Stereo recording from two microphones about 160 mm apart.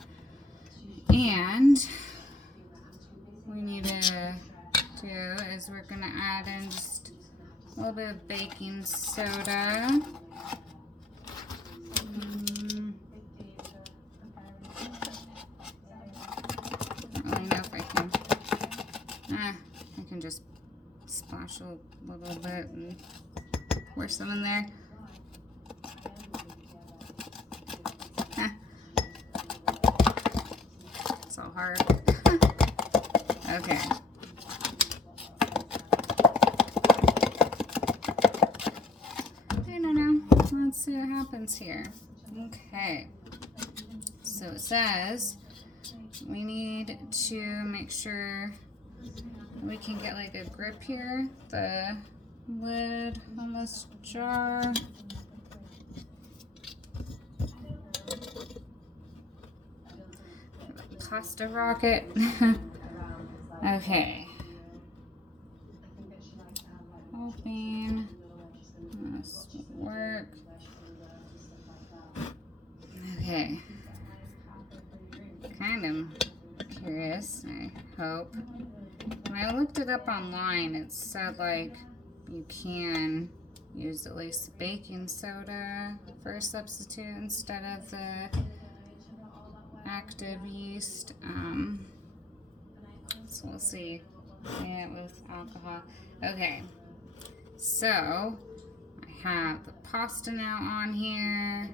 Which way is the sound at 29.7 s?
Centre (ahead or behind).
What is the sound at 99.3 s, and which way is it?
A woman's voice, 50° left (ahead or behind).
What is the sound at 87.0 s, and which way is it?
A woman's voice, 20° right (ahead or behind).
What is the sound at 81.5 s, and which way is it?
A woman's voice, 15° right (ahead or behind).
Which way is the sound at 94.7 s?
15° right (ahead or behind).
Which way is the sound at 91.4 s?
30° right (ahead or behind).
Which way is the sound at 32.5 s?
5° right (ahead or behind).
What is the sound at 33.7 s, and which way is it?
Chopping, centre (ahead or behind).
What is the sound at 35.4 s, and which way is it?
Typing, 5° right (ahead or behind).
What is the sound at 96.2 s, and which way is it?
A woman's voice, 15° right (ahead or behind).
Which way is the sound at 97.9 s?
45° left (ahead or behind).